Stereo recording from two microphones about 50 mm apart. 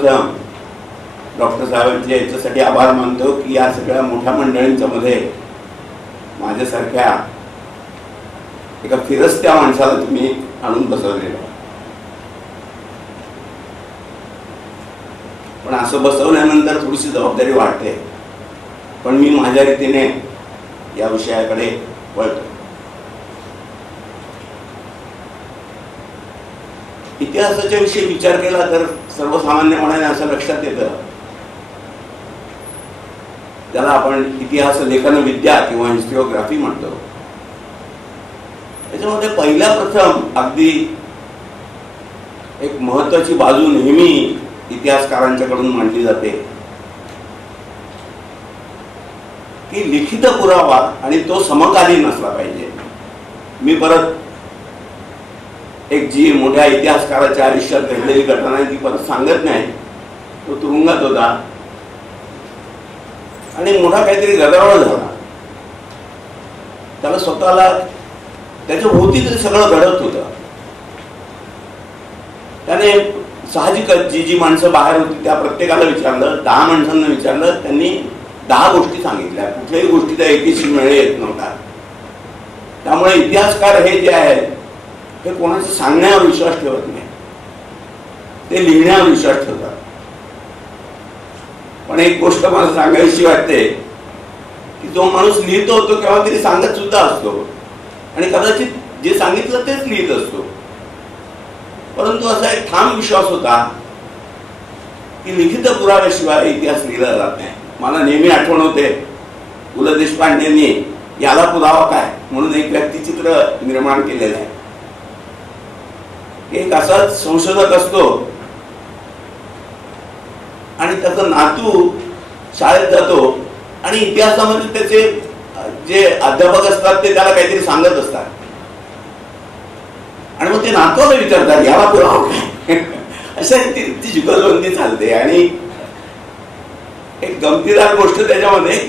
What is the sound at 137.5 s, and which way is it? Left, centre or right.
A man's voice, centre.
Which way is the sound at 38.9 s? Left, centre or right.
Centre.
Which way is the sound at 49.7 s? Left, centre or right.
Centre.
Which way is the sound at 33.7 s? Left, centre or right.
Centre.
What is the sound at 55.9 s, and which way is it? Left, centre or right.
A man's voice, centre.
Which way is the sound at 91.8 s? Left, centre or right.
Centre.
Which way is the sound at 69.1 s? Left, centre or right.
Centre.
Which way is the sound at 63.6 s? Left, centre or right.
Centre.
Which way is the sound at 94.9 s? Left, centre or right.
Centre.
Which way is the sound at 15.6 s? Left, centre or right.
Centre.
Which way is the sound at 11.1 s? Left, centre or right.
Centre.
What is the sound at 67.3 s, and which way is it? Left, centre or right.
A man's voice, centre.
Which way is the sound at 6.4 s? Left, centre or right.
Centre.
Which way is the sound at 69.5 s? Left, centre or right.
Centre.